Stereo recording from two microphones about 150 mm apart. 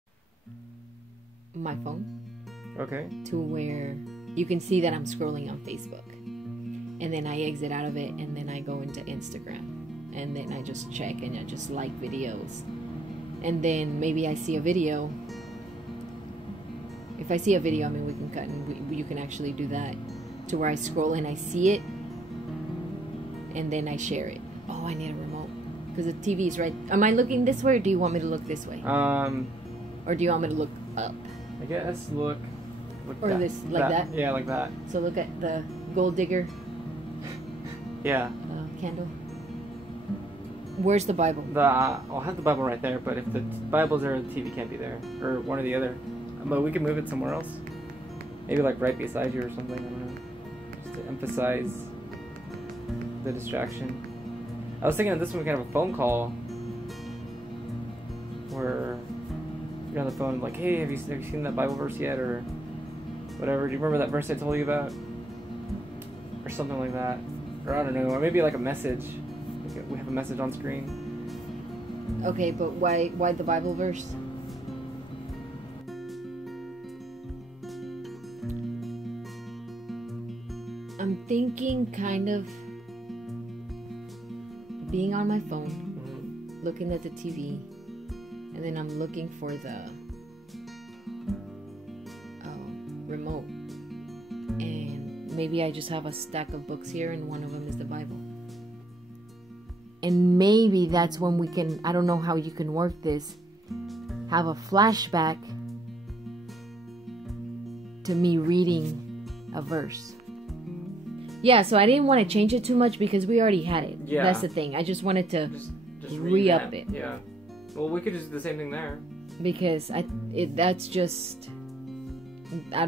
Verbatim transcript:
my phone. Okay. To where you can see that I'm scrolling on Facebook. And then I exit out of it, and then I go into Instagram. And then I just check, and I just like videos. And then maybe I see a video. If I see a video, I mean, we can cut, and we, you can actually do that. To where I scroll, and I see it. And then I share it. Oh, I need a remote. Because the T V is right. Am I looking this way, or do you want me to look this way? Um. Or do you want me to look up? I guess look. look or that, this, like that. that? Yeah, like that. So look at the gold digger. Yeah. Uh, candle. Where's the Bible? The uh, I'll have the Bible right there, but if the Bible's there, the T V can't be there, or one or the other. But we can move it somewhere else. Maybe like right beside you or something. I don't know. Just to emphasize the distraction. I was thinking that this one we can have a phone call where you're on the phone, like, hey, have you have you seen that Bible verse yet, or whatever? Do you remember that verse I told you about, or something like that? Or I don't know, or maybe like a message. We have a message on screen. Okay, but why why the Bible verse? I'm thinking kind of being on my phone, mm-hmm. looking at the T V, and then I'm looking for the oh, remote. And maybe I just have a stack of books here, and one of them is the Bible. And maybe that's when we can, I don't know how you can work this, have a flashback to me reading a verse. Yeah, so I didn't want to change it too much because we already had it. Yeah. That's the thing. I just wanted to just, just re-up it. Yeah. Well, we could just do the same thing there. Because I, it, that's just, I don't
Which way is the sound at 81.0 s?
55° right (ahead or behind).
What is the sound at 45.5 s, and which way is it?
Speech, 15° right (ahead or behind).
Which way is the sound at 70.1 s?
15° right (ahead or behind).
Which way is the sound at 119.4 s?
40° right (ahead or behind).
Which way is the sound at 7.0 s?
50° right (ahead or behind).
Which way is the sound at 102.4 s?
25° right (ahead or behind).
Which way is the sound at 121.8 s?
Centre (ahead or behind).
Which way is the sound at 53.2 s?
15° right (ahead or behind).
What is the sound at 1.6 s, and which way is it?
A woman's voice, 50° right (ahead or behind).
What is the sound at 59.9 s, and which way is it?
Speech, 15° right (ahead or behind).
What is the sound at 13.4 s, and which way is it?
A woman's voice, 50° right (ahead or behind).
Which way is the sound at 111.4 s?
40° right (ahead or behind).